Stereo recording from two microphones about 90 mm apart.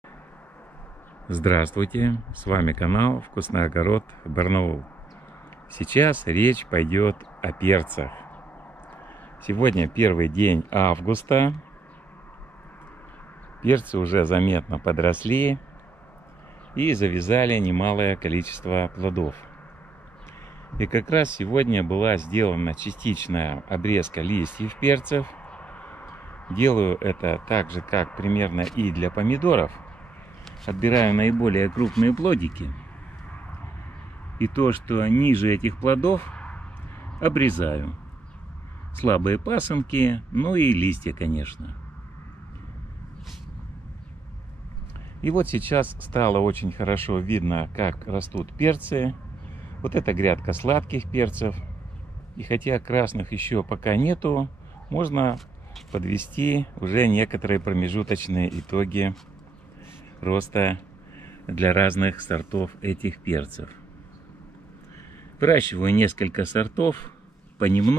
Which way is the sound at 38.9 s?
25° left (ahead or behind).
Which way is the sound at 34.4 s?
20° left (ahead or behind).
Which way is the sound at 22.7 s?
30° left (ahead or behind).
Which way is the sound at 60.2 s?
30° left (ahead or behind).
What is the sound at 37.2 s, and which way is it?
Speech, 35° left (ahead or behind).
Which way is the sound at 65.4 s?
30° left (ahead or behind).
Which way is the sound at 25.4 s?
15° left (ahead or behind).